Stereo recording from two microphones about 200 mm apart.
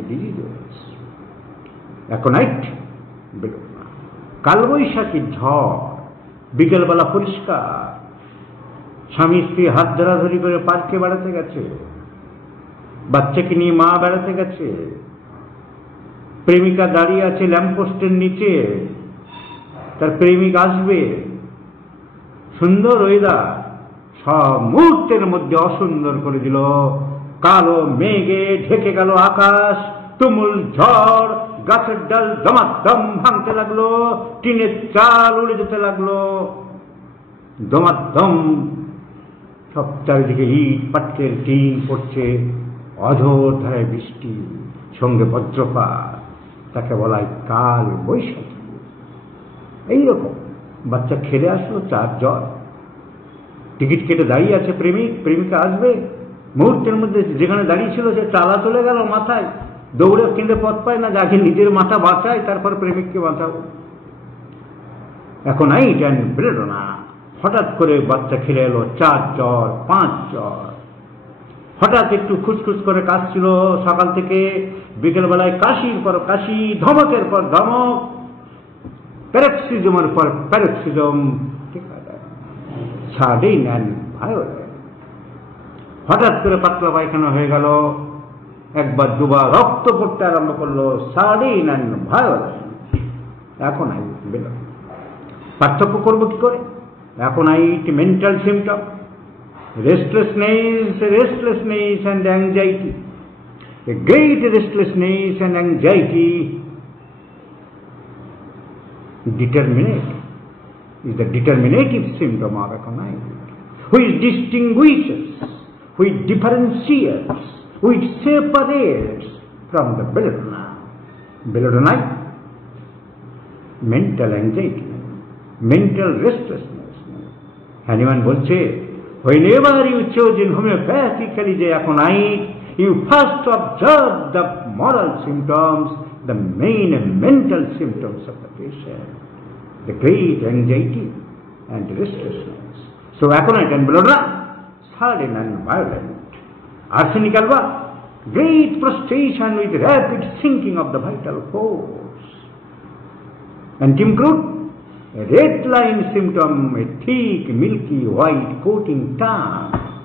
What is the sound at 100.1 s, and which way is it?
A man's voice, 15° right (ahead or behind).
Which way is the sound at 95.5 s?
10° right (ahead or behind).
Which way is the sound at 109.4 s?
15° right (ahead or behind).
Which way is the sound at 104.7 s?
15° right (ahead or behind).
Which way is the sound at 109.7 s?
Centre (ahead or behind).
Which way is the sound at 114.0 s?
Centre (ahead or behind).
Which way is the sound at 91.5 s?
15° right (ahead or behind).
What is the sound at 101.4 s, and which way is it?
Speech, centre (ahead or behind).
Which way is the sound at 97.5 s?
Centre (ahead or behind).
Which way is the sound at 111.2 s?
Centre (ahead or behind).